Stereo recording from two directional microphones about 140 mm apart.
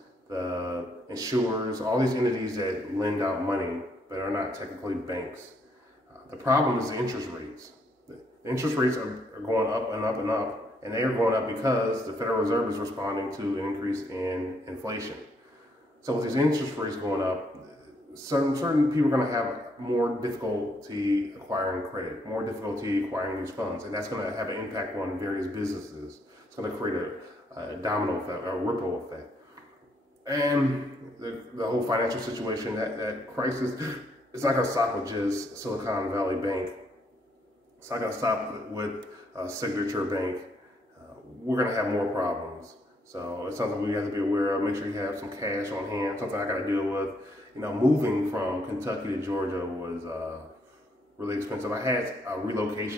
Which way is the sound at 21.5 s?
30° right (ahead or behind).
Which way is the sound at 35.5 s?
20° right (ahead or behind).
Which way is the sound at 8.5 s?
20° right (ahead or behind).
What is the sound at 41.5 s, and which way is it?
A man's voice, 25° right (ahead or behind).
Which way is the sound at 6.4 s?
20° right (ahead or behind).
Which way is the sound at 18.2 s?
25° right (ahead or behind).